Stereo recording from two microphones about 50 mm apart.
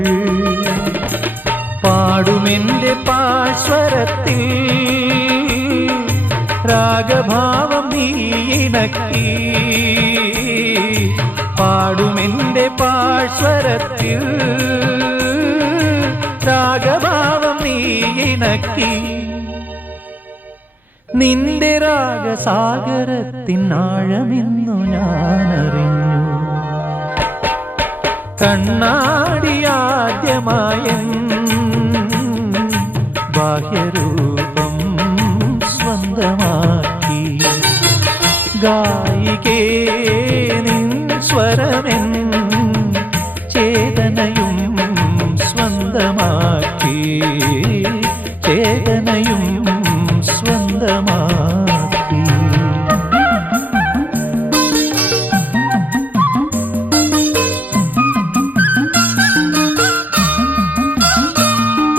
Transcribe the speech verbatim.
പാടുമെന്റെ പാഴ്സ്വരത്തിൽ രാഗഭാവം നീയിണക്കി. പാടുമെന്റെ പാഴ്സ്വരത്തിൽ രാഗഭാവം നീയിണക്കി. നിന്റെ രാഗസാഗരത്തിനാഴമെന്നു ഞാനറിഞ്ഞു. കണ്ണാടിയാദ്യമായ ബാഹ്യരൂപം സ്വന്തമാക്കി. ഗായികേ നിൻ സ്വരമെൻ ചേതനയും സ്വന്തമാക്കി. ചേതനയും സ്വന്തമാക്കി.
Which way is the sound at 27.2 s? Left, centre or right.
Right.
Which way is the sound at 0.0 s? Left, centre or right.
Right.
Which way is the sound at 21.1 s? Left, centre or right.
Right.